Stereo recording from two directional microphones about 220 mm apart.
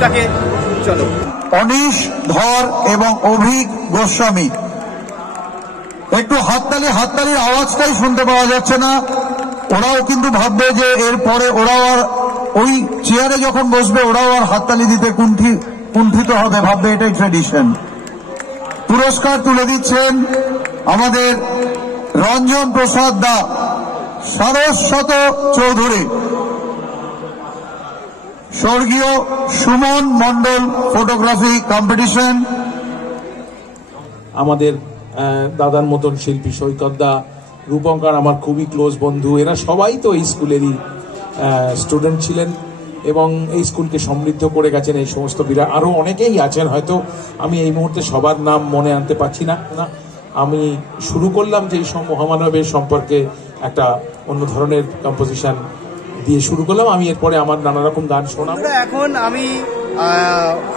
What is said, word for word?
তাকে চলো অনিশ ধর এবং অভিক গোস্বামী। একটু হাততালি, হাততালির আওয়াজটাই শুনতে পাওয়া যাচ্ছে না। ওরাও কিন্তু ভাববে যে এরপরে ওরাও আর ওই চেয়ারে যখন বসবে ওরাও আর হাততালি দিতে কুণ্ঠিত হবে, ভাববে এটাই ট্রেডিশন। পুরস্কার তুলে দিচ্ছেন আমাদের রঞ্জন প্রসাদ দা, সারস্বত চৌধুরী, স্বর্গীয় সুমন মন্ডল ফটোগ্রাফি কম্পিটিশন। আমাদের দাদার মতন শিল্পী সৈকত দা, রূপঙ্কর আমার খুবই ক্লোজ বন্ধু, এরা সবাই তো এই স্কুলেরই স্টুডেন্ট ছিলেন এবং এই স্কুলকে সমৃদ্ধ করে গেছেন। এই সমস্ত বিরাট আরও অনেকেই আছেন, হয়তো আমি এই মুহূর্তে সবার নাম মনে আনতে পারছি না। আমি শুরু করলাম যে এই মহামানবের সম্পর্কে একটা অন্য ধরনের কম্পোজিশন দিয়ে শুরু করলাম। আমি এরপরে আমার নানা রকম গান শোনাবো। এখন আমি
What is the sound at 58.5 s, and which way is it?
Speech, 10° right (ahead or behind).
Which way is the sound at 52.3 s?
25° left (ahead or behind).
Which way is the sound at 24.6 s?
15° left (ahead or behind).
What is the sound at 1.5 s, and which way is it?
A man's voice, 10° left (ahead or behind).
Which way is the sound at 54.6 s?
25° left (ahead or behind).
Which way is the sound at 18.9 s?
15° left (ahead or behind).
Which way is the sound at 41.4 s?
25° left (ahead or behind).